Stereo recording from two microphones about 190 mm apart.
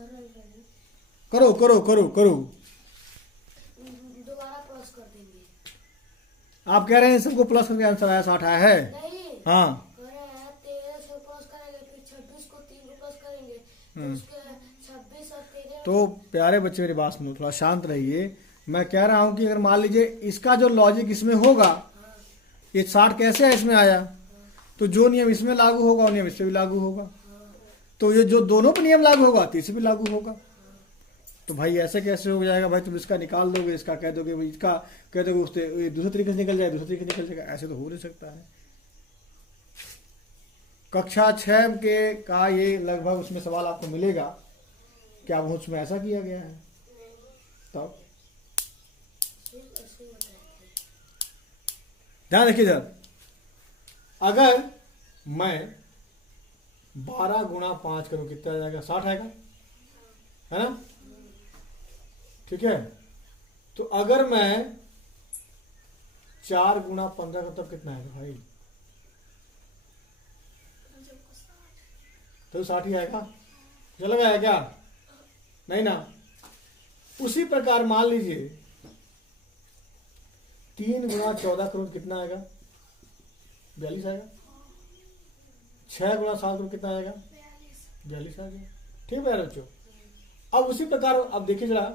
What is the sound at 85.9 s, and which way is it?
Speech, 30° left (ahead or behind).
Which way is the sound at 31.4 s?
55° left (ahead or behind).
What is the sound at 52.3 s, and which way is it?
A man's voice, 50° left (ahead or behind).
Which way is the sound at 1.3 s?
55° left (ahead or behind).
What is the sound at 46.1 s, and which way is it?
A man's voice, 45° left (ahead or behind).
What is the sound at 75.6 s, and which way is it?
Speech, 55° left (ahead or behind).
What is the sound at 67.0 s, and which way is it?
A man's voice, 40° left (ahead or behind).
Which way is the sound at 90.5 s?
45° left (ahead or behind).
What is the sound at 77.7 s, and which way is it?
Speech, 30° left (ahead or behind).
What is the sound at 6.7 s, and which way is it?
Speech, 60° left (ahead or behind).